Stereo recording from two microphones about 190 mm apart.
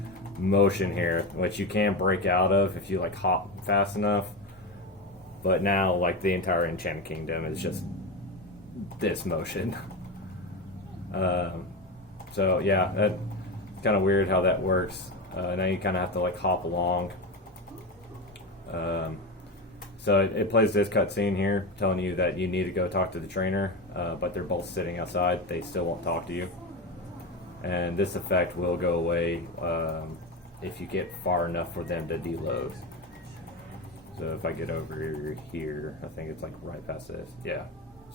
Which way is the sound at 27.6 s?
60° left (ahead or behind).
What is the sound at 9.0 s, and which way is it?
Speech, 60° left (ahead or behind).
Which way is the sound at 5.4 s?
50° left (ahead or behind).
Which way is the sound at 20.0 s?
65° left (ahead or behind).